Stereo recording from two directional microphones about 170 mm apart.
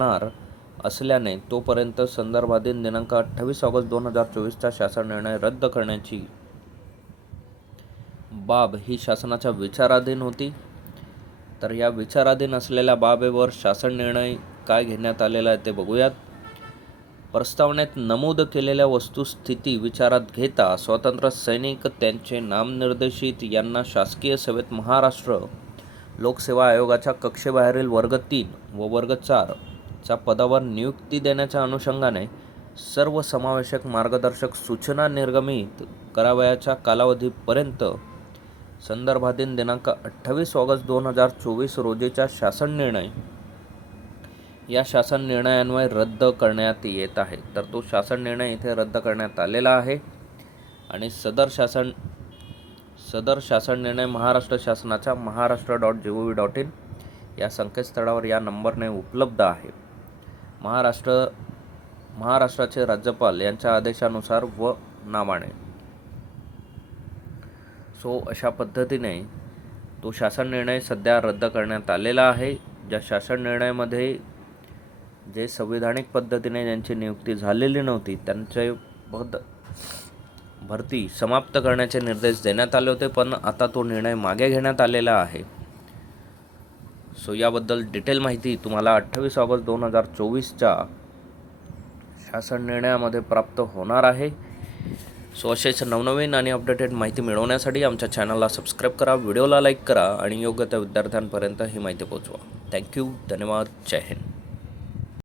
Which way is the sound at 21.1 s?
25° right (ahead or behind).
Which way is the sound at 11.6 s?
25° right (ahead or behind).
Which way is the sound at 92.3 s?
20° right (ahead or behind).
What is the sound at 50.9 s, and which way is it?
Speech, 35° right (ahead or behind).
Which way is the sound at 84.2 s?
10° left (ahead or behind).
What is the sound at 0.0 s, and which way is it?
Speech, 35° right (ahead or behind).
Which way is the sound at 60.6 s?
30° right (ahead or behind).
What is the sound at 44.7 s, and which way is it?
Speech, 35° right (ahead or behind).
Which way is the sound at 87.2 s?
5° left (ahead or behind).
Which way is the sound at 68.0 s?
15° right (ahead or behind).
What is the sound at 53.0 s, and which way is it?
A man's voice, 35° right (ahead or behind).